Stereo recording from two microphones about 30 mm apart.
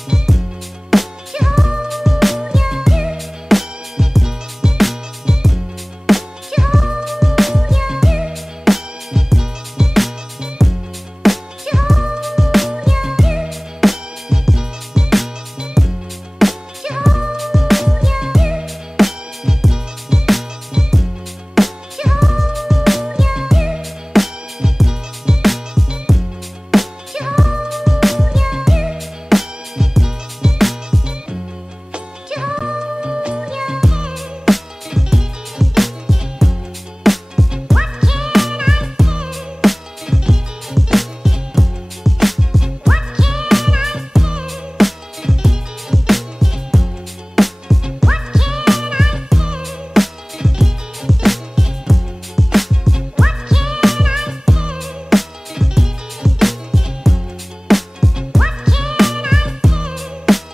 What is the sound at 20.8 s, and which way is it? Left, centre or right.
Music, centre.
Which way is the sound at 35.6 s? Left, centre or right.
Centre.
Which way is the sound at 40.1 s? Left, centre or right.
Centre.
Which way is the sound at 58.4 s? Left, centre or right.
Centre.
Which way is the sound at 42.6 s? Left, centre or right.
Centre.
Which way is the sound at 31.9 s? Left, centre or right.
Right.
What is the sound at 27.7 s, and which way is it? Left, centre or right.
Music, centre.